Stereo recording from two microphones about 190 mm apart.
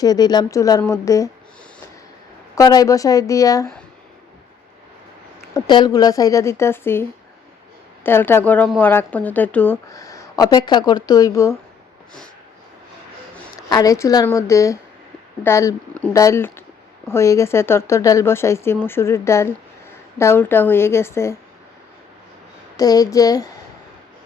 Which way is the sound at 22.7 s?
20° left (ahead or behind).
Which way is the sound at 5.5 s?
25° left (ahead or behind).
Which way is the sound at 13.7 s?
20° left (ahead or behind).